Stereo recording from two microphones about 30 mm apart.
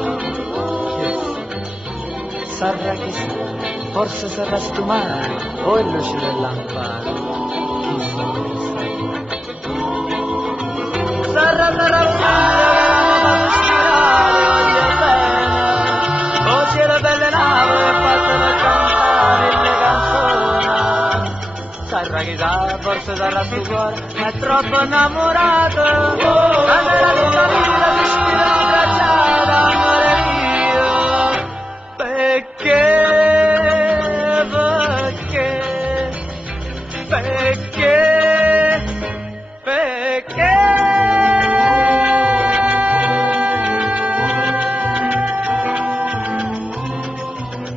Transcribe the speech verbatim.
Yes. Sarà chissà, forse sarà stumare, o il luce del lampare. Chissà, chissà. Sarà una rapina che l'hanno fatto spirare, odia bene, così è la belle nave e fatela cantare le canzoni. Sarà chissà, forse sarà sto cuore, ma è troppo innamorato, andrà tutta vita si spira abbracciata, amore mio, perché, perché, perché, perché?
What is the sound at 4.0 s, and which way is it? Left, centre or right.
Speech, right.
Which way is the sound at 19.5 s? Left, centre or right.
Right.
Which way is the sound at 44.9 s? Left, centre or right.
Right.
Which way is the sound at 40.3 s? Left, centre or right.
Centre.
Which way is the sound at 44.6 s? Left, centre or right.
Right.